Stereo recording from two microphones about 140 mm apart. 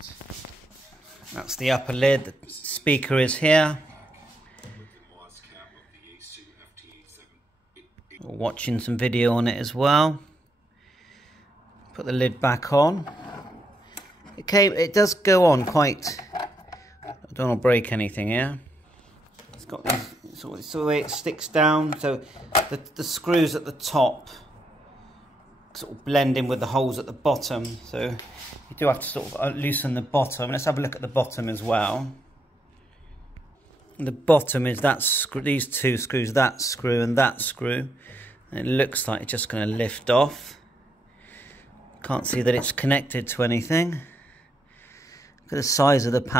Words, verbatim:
That's the upper lid. The speaker is here. We're watching some video on it as well. Put the lid back on. Okay, it does go on quite. I don't want to break anything here. It's got these, so it's the way it sticks down. So the the screws at the top sort of blend in with the holes at the bottom. So you do have to sort of loosen the bottom. Let's have a look at the bottom as well. The bottom is that screw, these two screws, that screw and that screw. And it looks like it's just going to lift off. Can't see that it's connected to anything. Look at the size of the panel.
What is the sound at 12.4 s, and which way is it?
Speech, 20° left (ahead or behind).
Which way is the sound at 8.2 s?
5° left (ahead or behind).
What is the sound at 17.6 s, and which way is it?
Speech, 10° left (ahead or behind).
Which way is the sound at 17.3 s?
15° left (ahead or behind).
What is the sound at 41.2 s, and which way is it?
Speech, 15° left (ahead or behind).